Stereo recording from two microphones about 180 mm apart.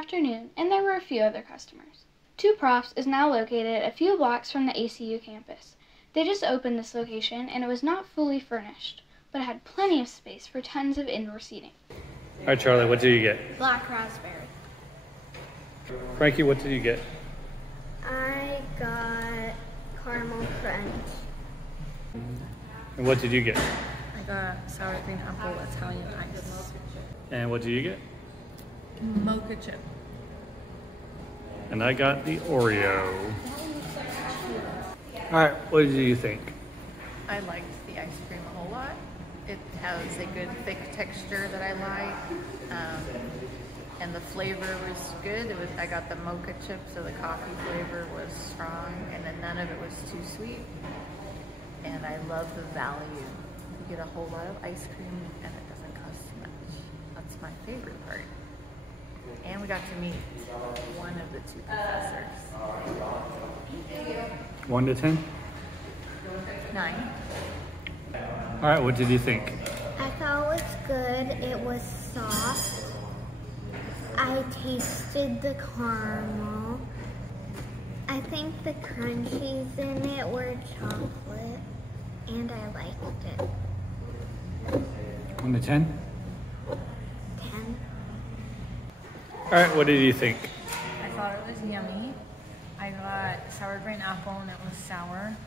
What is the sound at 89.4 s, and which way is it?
A woman's voice, 5° right (ahead or behind).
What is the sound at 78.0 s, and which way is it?
A woman's voice, 10° right (ahead or behind).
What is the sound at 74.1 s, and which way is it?
A woman's voice, 15° right (ahead or behind).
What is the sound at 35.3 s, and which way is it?
A woman's voice, 5° right (ahead or behind).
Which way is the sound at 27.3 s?
5° right (ahead or behind).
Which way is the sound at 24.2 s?
20° right (ahead or behind).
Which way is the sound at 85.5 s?
5° right (ahead or behind).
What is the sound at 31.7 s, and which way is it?
Speech, 5° right (ahead or behind).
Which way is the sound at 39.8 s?
5° right (ahead or behind).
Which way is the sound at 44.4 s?
10° right (ahead or behind).